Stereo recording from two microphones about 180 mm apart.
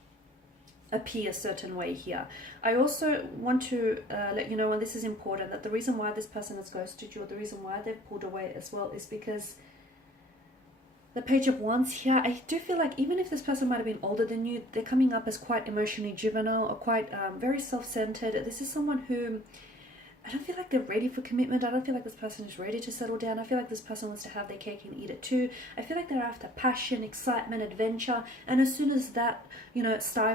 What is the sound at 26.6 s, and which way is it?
Speech, 50° right (ahead or behind).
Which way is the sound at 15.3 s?
50° right (ahead or behind).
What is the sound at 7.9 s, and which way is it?
Speech, 50° right (ahead or behind).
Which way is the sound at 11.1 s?
45° right (ahead or behind).